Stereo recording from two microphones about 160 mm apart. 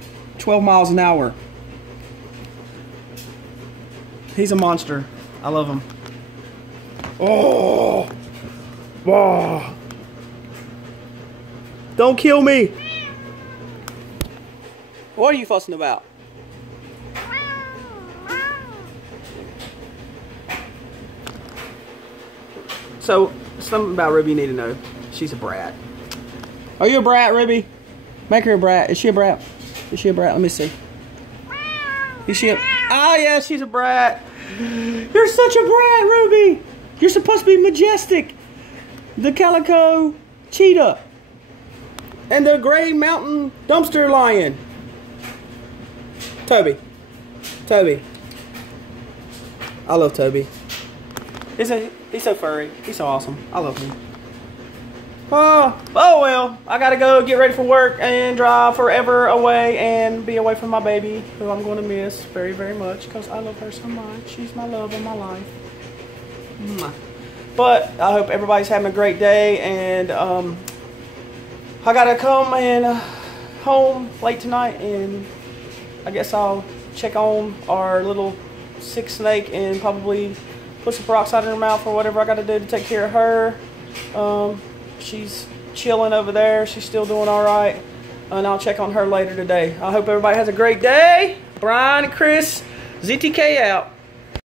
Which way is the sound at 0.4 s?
70° right (ahead or behind).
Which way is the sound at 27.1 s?
60° right (ahead or behind).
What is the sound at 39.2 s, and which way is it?
Speech, 70° right (ahead or behind).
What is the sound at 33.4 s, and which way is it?
Speech, 15° right (ahead or behind).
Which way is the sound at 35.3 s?
45° right (ahead or behind).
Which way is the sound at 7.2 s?
55° right (ahead or behind).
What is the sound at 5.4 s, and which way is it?
Speech, centre (ahead or behind).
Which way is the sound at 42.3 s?
30° right (ahead or behind).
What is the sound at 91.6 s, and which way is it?
A man's voice, 5° left (ahead or behind).